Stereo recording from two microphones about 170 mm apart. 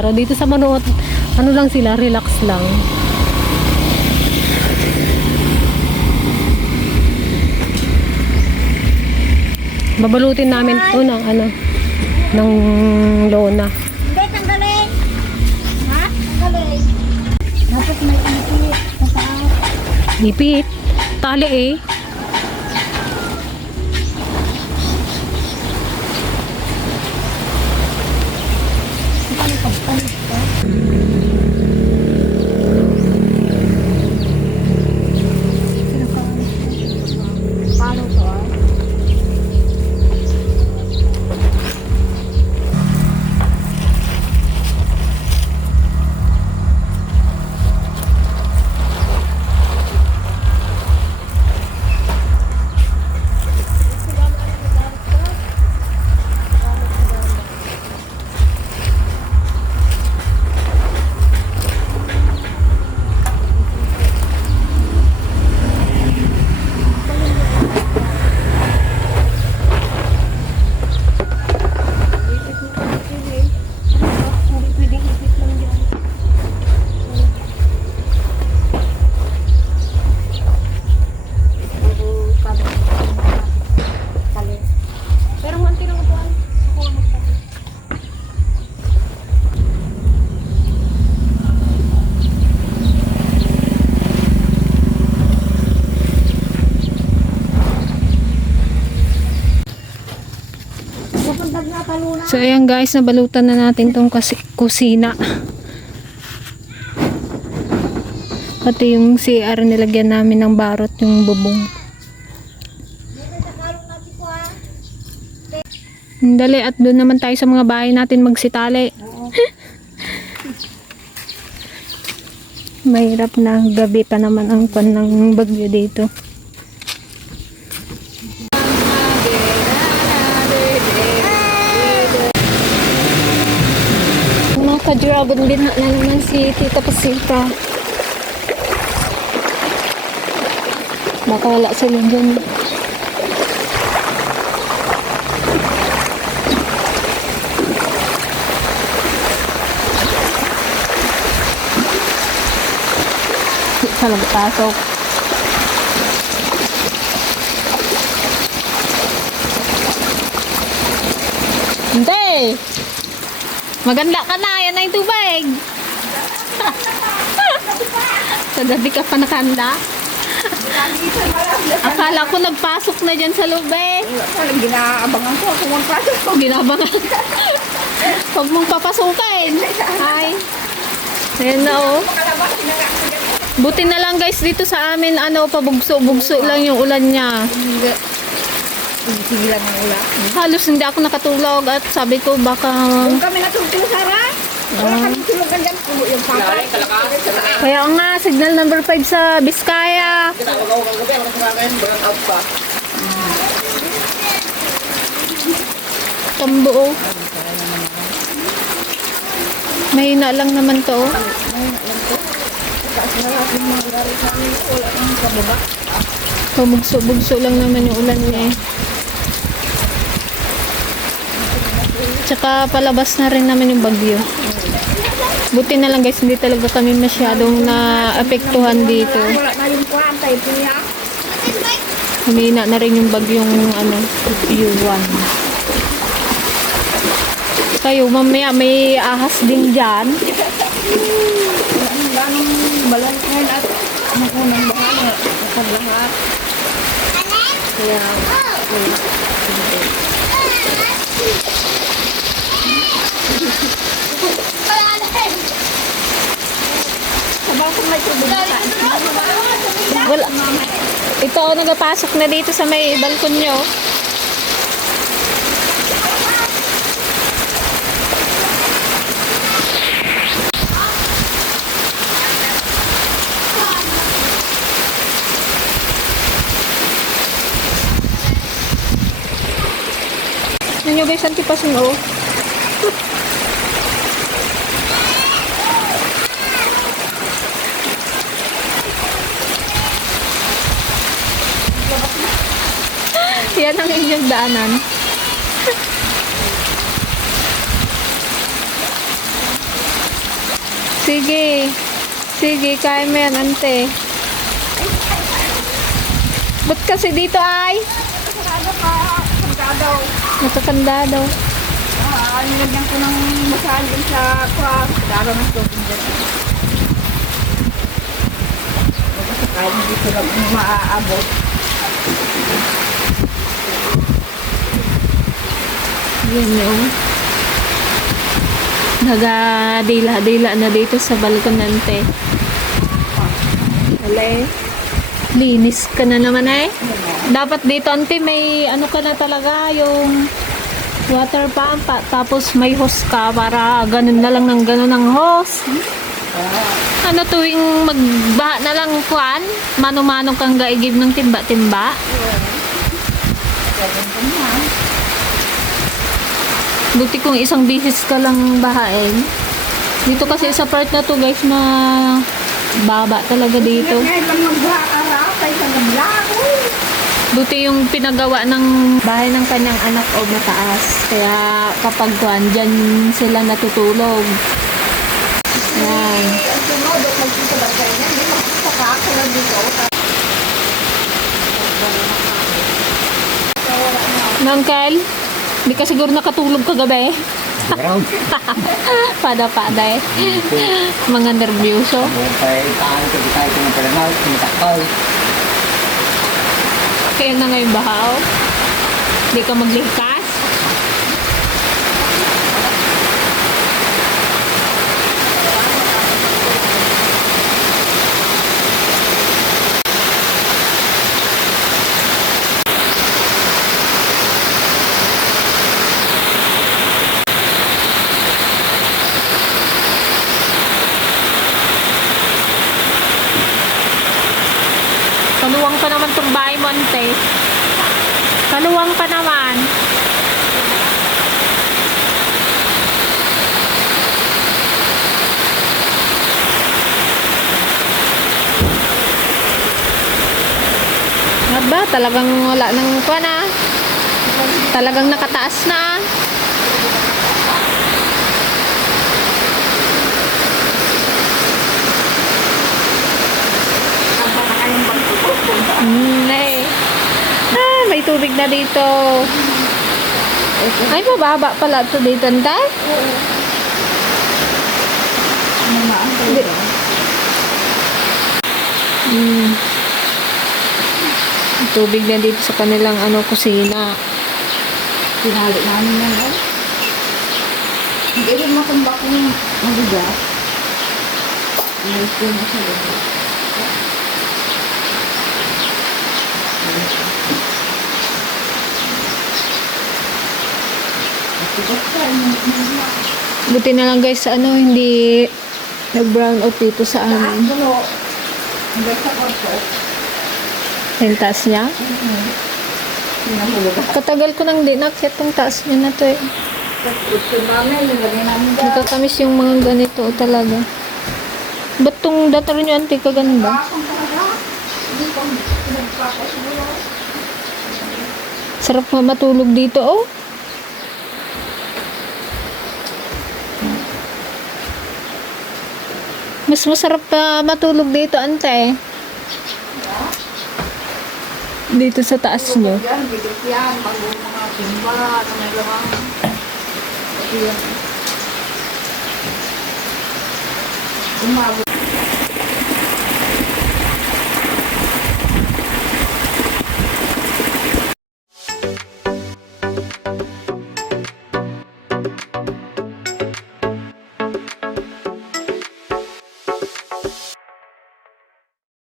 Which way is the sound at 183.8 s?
5° left (ahead or behind).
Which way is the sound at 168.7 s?
5° left (ahead or behind).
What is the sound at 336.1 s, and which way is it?
Speech, 5° left (ahead or behind).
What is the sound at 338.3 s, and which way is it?
Speech, 20° left (ahead or behind).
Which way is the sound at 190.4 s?
Centre (ahead or behind).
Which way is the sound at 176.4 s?
35° left (ahead or behind).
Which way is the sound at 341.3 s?
25° left (ahead or behind).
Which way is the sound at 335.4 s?
20° left (ahead or behind).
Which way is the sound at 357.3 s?
10° right (ahead or behind).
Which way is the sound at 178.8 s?
20° left (ahead or behind).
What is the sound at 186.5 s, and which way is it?
Speech, centre (ahead or behind).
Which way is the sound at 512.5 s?
Centre (ahead or behind).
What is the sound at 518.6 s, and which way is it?
Speech, 15° right (ahead or behind).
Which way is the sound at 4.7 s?
70° left (ahead or behind).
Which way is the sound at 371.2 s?
20° right (ahead or behind).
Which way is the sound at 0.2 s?
5° left (ahead or behind).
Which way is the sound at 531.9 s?
20° right (ahead or behind).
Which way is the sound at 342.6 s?
10° right (ahead or behind).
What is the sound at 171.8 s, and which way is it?
Speech, centre (ahead or behind).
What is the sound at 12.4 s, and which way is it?
Music, centre (ahead or behind).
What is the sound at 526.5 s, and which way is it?
Speech, 10° right (ahead or behind).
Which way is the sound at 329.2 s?
10° right (ahead or behind).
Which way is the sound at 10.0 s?
5° right (ahead or behind).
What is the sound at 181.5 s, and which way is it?
Speech, centre (ahead or behind).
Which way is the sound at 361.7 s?
30° right (ahead or behind).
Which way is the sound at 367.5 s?
5° left (ahead or behind).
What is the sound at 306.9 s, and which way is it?
Speech, 10° left (ahead or behind).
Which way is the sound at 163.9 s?
5° left (ahead or behind).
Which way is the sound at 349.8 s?
5° right (ahead or behind).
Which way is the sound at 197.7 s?
10° right (ahead or behind).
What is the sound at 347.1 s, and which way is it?
Speech, 5° right (ahead or behind).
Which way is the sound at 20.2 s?
Centre (ahead or behind).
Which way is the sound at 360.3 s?
20° right (ahead or behind).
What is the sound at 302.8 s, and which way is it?
Speech, 5° left (ahead or behind).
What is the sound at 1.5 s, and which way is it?
Speech, 25° right (ahead or behind).